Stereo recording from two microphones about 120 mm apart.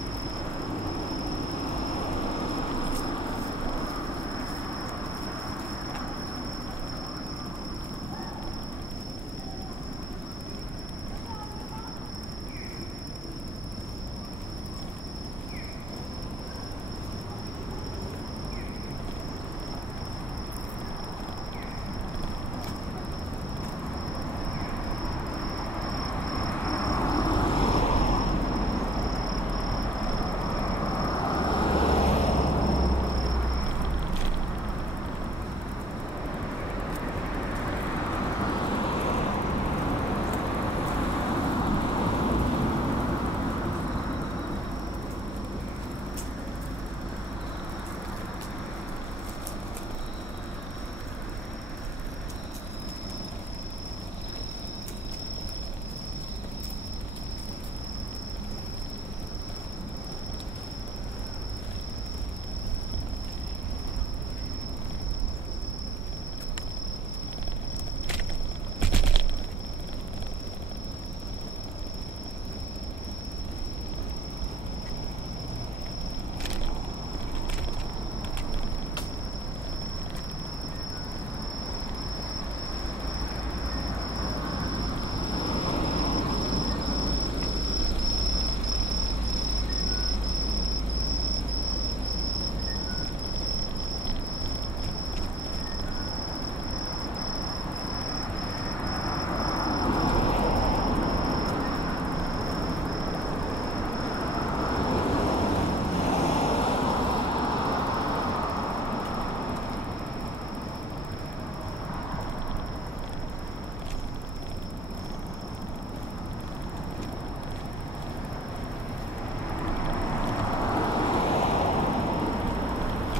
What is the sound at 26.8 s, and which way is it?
Vehicle, 25° left (ahead or behind).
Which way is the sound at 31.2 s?
35° left (ahead or behind).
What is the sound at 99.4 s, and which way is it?
Cricket, 25° left (ahead or behind).